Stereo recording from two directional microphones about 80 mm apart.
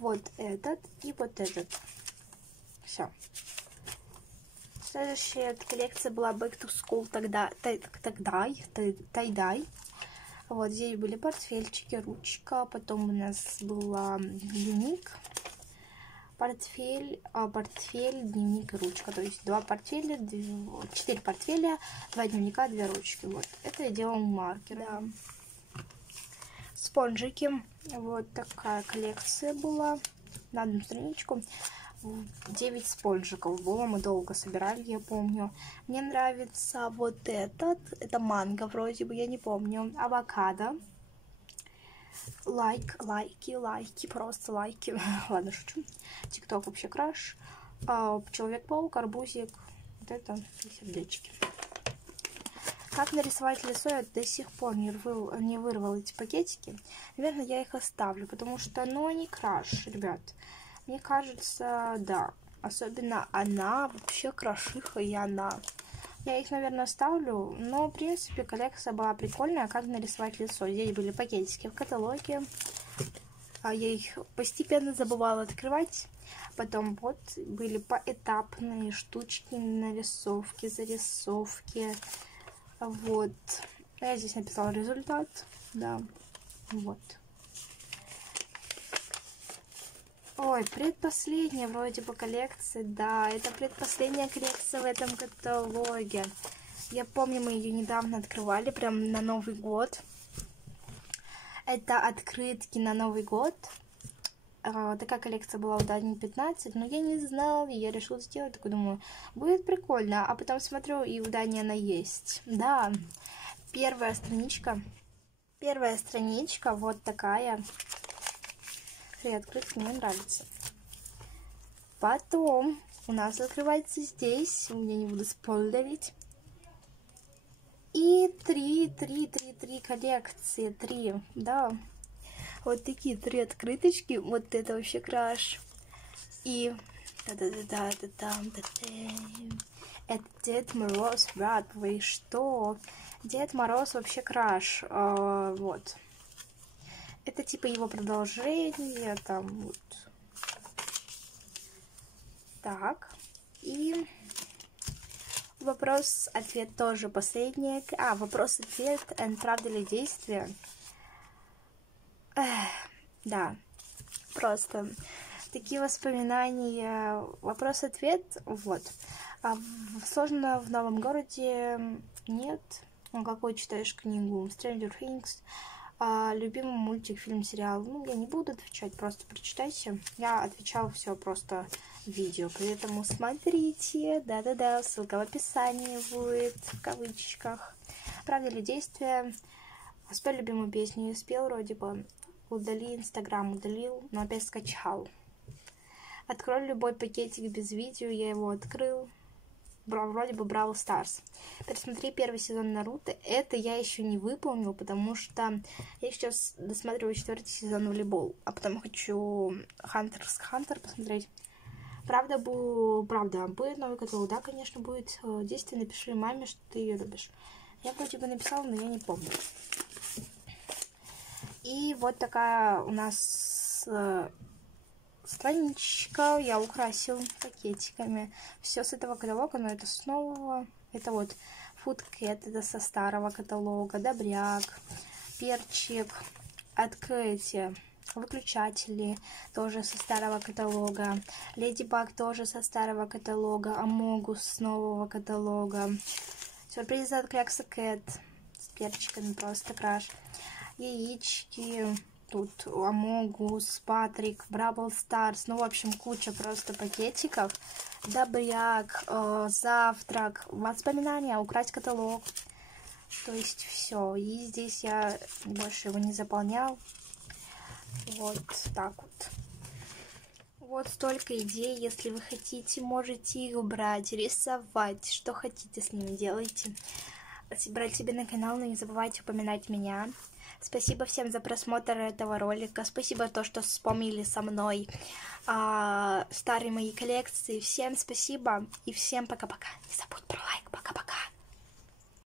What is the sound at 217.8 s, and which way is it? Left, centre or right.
Speech, right.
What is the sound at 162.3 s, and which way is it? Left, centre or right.
Speech, right.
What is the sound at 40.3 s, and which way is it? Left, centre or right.
Speech, right.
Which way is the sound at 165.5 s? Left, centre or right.
Right.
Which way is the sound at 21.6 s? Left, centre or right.
Right.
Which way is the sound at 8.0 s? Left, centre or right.
Right.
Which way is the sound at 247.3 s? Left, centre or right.
Right.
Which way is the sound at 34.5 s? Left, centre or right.
Right.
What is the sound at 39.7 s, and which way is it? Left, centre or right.
A woman's voice, right.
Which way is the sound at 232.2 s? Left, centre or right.
Right.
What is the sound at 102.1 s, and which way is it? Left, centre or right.
Speech, right.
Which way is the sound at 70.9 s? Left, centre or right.
Right.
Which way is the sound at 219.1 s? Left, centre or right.
Right.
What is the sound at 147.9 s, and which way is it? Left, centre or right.
Speech, right.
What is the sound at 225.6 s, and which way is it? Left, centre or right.
Speech, right.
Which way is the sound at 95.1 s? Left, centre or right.
Right.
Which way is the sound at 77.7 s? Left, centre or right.
Centre.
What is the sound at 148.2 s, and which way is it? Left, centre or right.
Speech, right.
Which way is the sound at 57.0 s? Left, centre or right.
Right.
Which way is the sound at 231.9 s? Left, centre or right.
Right.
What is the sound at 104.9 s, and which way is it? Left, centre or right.
Speech, right.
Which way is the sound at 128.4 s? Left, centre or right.
Right.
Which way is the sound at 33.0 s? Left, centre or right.
Right.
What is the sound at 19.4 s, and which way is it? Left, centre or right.
Speech, right.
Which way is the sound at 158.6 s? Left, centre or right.
Right.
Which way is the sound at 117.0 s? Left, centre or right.
Right.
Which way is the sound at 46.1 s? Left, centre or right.
Right.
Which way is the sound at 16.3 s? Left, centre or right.
Right.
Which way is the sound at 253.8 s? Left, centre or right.
Right.